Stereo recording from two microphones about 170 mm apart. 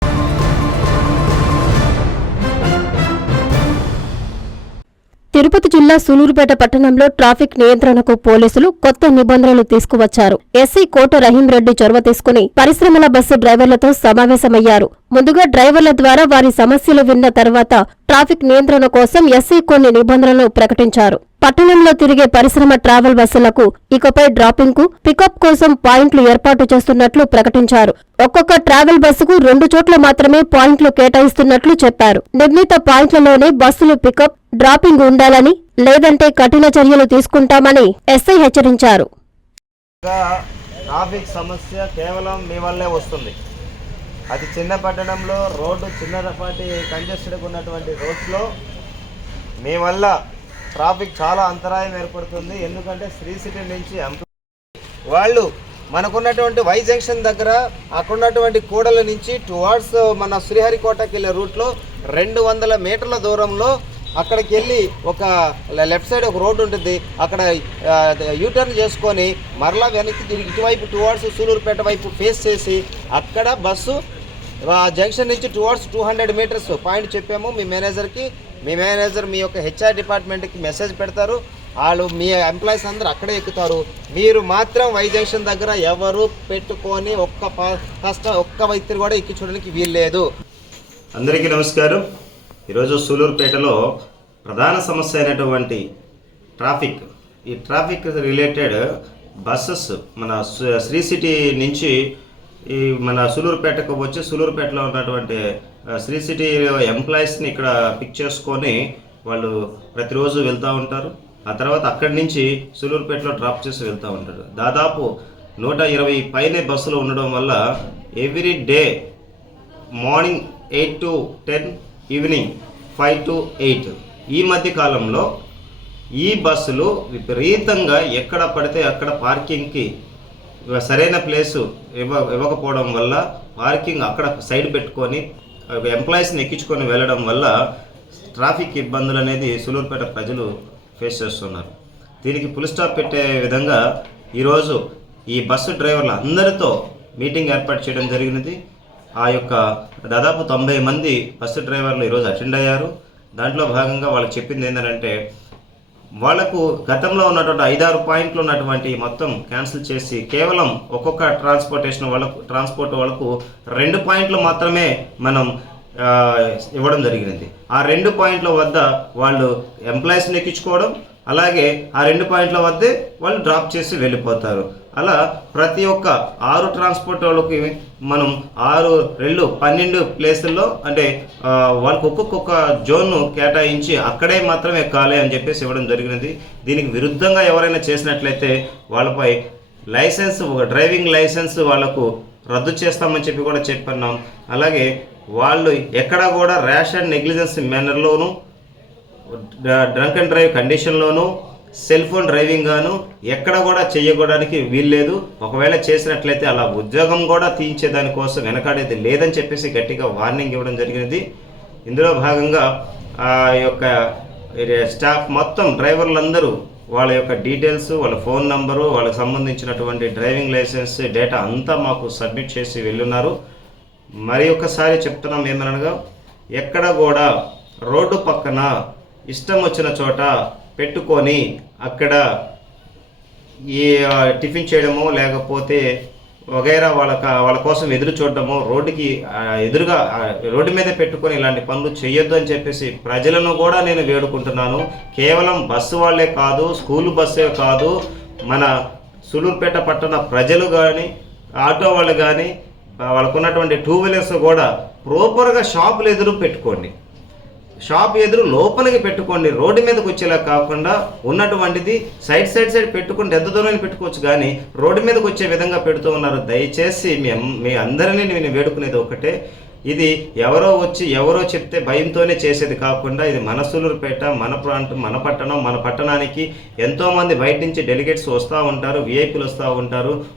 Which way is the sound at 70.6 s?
30° right (ahead or behind).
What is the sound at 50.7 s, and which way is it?
A man's voice, centre (ahead or behind).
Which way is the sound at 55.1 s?
15° right (ahead or behind).